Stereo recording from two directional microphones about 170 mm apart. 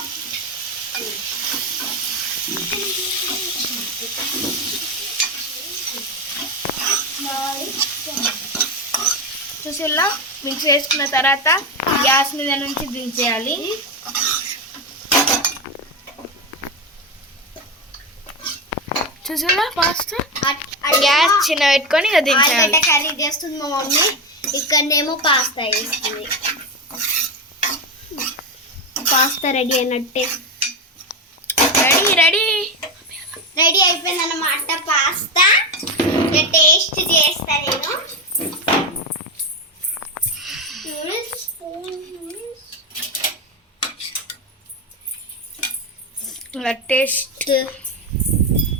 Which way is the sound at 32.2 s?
5° left (ahead or behind).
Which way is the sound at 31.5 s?
10° left (ahead or behind).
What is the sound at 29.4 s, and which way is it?
A woman's voice, 40° left (ahead or behind).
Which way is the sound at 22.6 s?
15° left (ahead or behind).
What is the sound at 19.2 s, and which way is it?
A child's voice, centre (ahead or behind).